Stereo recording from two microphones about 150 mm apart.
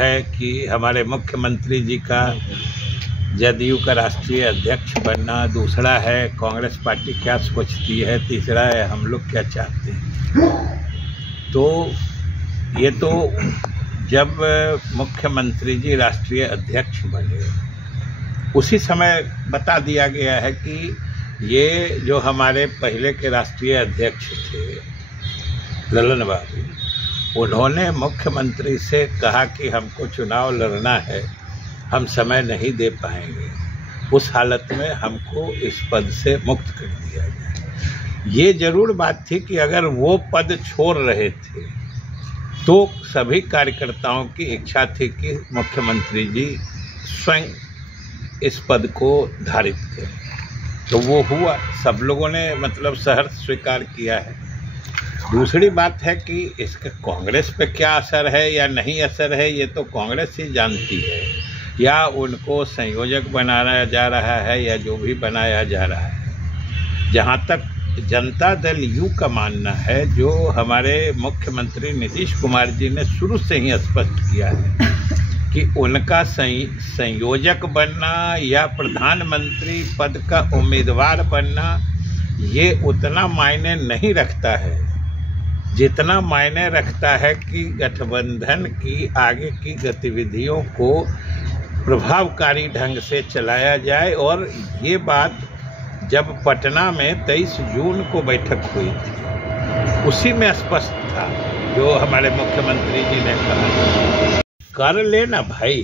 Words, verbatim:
है कि हमारे मुख्यमंत्री जी का जदयू का राष्ट्रीय अध्यक्ष बनना, दूसरा है कांग्रेस पार्टी क्या सोचती है, तीसरा है हम लोग क्या चाहते हैं। तो ये तो जब मुख्यमंत्री जी राष्ट्रीय अध्यक्ष बने उसी समय बता दिया गया है कि ये जो हमारे पहले के राष्ट्रीय अध्यक्ष थे ललन बाबू, उन्होंने मुख्यमंत्री से कहा कि हमको चुनाव लड़ना है, हम समय नहीं दे पाएंगे, उस हालत में हमको इस पद से मुक्त कर दिया जाए। ये जरूर बात थी कि अगर वो पद छोड़ रहे थे तो सभी कार्यकर्ताओं की इच्छा थी कि मुख्यमंत्री जी स्वयं इस पद को धारित करें, तो वो हुआ, सब लोगों ने मतलब सहर्ष स्वीकार किया है। दूसरी बात है कि इसका कांग्रेस पे क्या असर है या नहीं असर है, ये तो कांग्रेस ही जानती है, या उनको संयोजक बनाया जा रहा है या जो भी बनाया जा रहा है। जहाँ तक जनता दल यू का मानना है, जो हमारे मुख्यमंत्री नीतीश कुमार जी ने शुरू से ही स्पष्ट किया है कि उनका संयोजक बनना या प्रधानमंत्री पद का उम्मीदवार बनना ये उतना मायने नहीं रखता है जितना मायने रखता है कि गठबंधन की आगे की गतिविधियों को प्रभावकारी ढंग से चलाया जाए। और ये बात जब पटना में तेईस जून को बैठक हुई थी उसी में स्पष्ट था जो हमारे मुख्यमंत्री जी ने कहा, कर लेना भाई।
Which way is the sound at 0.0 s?
40° left (ahead or behind).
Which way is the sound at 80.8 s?
40° left (ahead or behind).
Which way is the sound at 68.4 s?
45° left (ahead or behind).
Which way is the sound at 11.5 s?
30° left (ahead or behind).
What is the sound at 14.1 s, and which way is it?
Speech, 30° left (ahead or behind).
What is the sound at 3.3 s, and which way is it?
Speech, 40° left (ahead or behind).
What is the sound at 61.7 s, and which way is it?
Speech, 35° left (ahead or behind).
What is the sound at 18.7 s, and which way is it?
Speech, 45° left (ahead or behind).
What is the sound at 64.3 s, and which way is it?
A man's voice, 40° left (ahead or behind).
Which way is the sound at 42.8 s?
35° left (ahead or behind).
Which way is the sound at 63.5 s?
35° left (ahead or behind).